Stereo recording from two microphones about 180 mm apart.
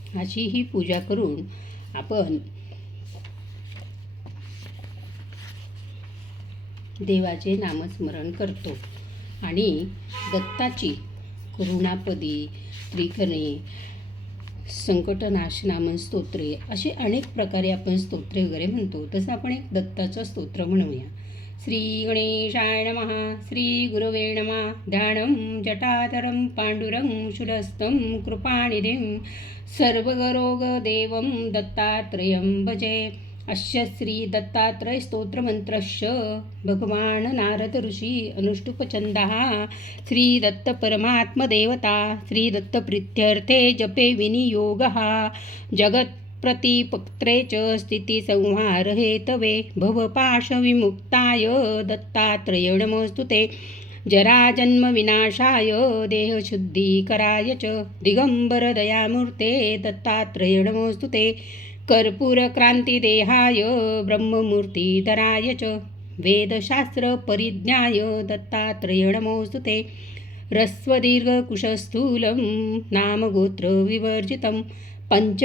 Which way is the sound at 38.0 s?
50° left (ahead or behind).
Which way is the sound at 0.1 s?
45° left (ahead or behind).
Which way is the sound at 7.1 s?
50° left (ahead or behind).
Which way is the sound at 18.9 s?
50° left (ahead or behind).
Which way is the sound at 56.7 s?
50° left (ahead or behind).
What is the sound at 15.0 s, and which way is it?
Speech, 55° left (ahead or behind).